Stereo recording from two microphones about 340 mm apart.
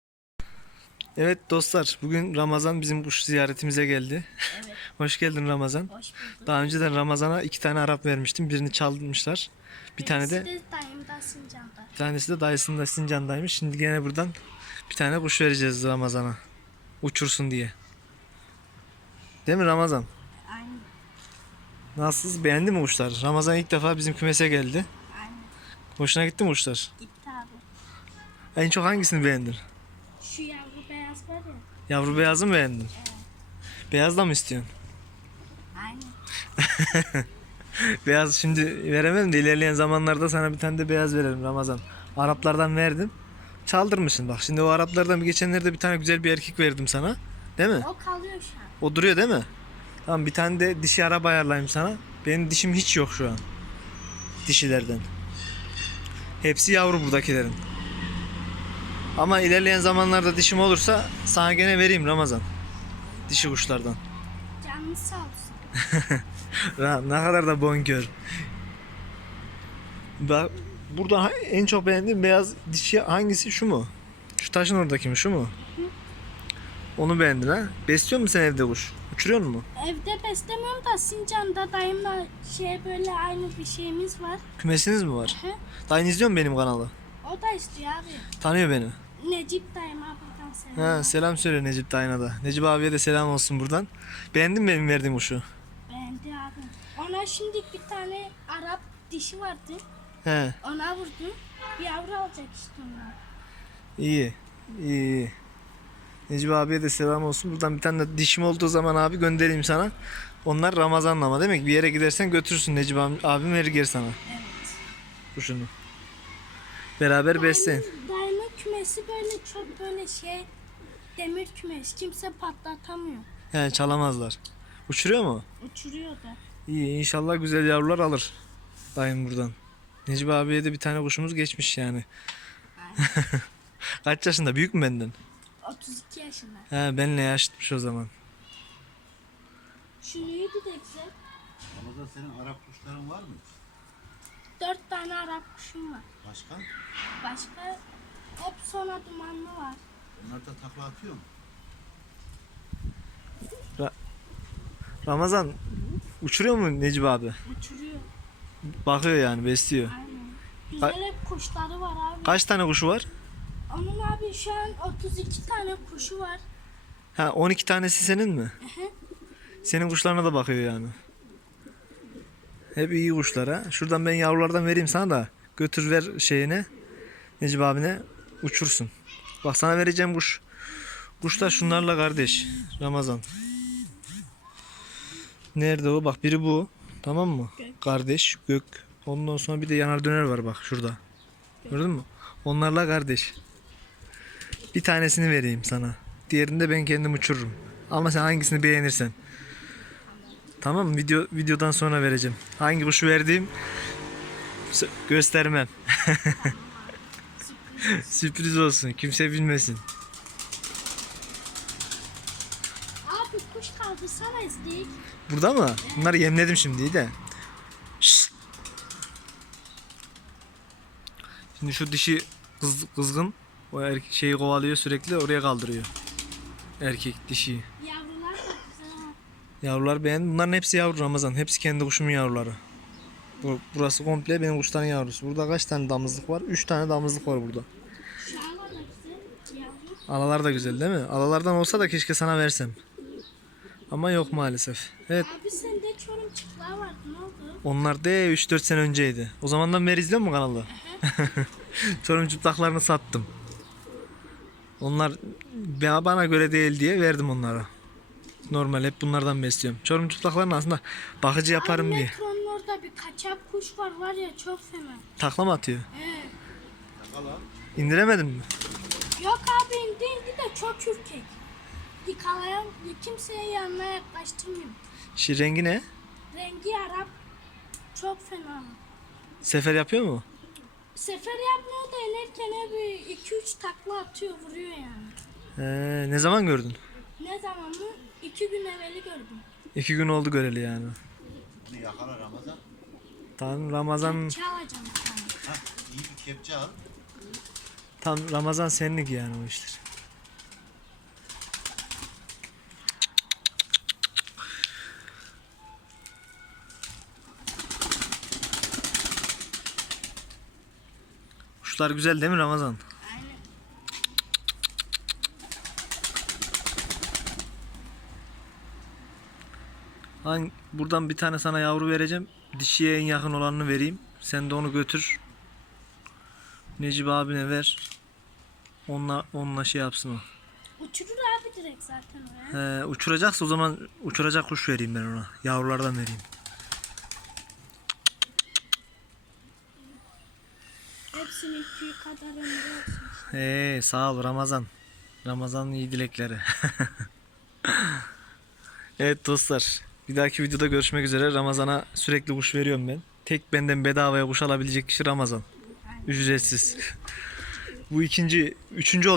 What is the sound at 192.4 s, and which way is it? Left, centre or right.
A man's voice, centre.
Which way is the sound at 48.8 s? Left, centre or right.
Centre.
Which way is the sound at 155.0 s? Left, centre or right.
Centre.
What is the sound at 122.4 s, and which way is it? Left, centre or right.
Speech, centre.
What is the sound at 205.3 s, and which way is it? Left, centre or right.
Speech, centre.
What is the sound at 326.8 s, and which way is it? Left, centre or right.
Speech, centre.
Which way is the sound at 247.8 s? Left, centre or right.
Centre.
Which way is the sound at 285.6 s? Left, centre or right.
Centre.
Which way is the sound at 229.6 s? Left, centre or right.
Centre.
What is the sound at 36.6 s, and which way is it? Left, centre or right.
Speech, centre.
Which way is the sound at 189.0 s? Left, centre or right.
Centre.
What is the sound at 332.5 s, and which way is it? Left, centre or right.
Speech, centre.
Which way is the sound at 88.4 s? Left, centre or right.
Centre.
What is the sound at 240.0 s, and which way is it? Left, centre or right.
Speech, centre.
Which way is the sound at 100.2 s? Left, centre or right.
Centre.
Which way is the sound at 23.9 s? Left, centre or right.
Centre.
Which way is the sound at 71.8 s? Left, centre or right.
Left.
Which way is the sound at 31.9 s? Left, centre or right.
Centre.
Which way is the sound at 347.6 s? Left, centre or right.
Centre.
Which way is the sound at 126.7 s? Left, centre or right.
Centre.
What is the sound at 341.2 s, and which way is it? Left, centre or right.
Whispering, left.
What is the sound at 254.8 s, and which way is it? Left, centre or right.
A man's voice, centre.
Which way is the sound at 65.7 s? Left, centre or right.
Centre.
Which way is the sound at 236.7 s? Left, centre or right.
Centre.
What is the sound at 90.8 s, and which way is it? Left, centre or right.
Speech, centre.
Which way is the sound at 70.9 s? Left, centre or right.
Left.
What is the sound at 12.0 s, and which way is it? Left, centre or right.
Speech, centre.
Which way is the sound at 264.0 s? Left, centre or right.
Centre.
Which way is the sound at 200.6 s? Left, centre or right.
Centre.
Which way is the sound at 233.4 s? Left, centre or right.
Centre.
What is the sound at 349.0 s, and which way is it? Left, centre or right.
A man's voice, centre.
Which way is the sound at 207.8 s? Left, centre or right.
Centre.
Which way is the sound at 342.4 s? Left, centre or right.
Centre.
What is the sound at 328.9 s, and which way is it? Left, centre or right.
Speech, centre.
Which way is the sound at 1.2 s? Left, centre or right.
Centre.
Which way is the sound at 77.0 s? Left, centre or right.
Centre.